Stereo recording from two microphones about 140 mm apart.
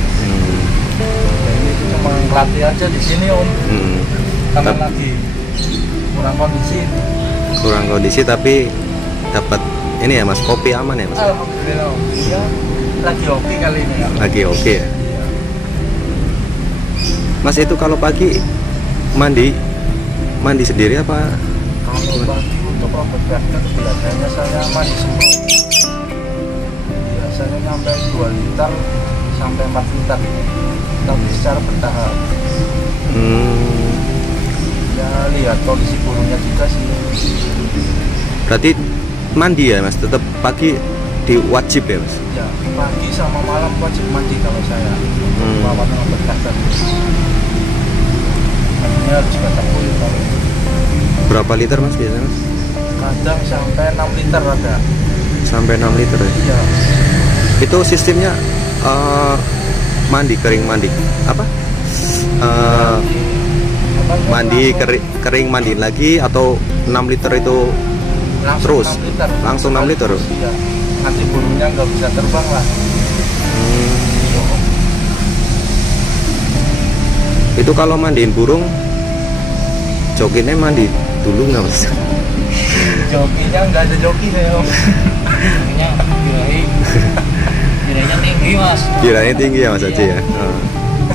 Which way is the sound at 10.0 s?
15° left (ahead or behind).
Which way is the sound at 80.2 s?
15° left (ahead or behind).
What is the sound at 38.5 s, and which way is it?
Speech, 15° left (ahead or behind).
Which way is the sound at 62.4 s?
15° left (ahead or behind).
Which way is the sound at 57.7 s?
20° left (ahead or behind).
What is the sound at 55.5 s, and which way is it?
Speech, 15° left (ahead or behind).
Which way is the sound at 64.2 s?
15° left (ahead or behind).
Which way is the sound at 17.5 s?
15° left (ahead or behind).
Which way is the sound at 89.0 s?
15° left (ahead or behind).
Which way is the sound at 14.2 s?
10° left (ahead or behind).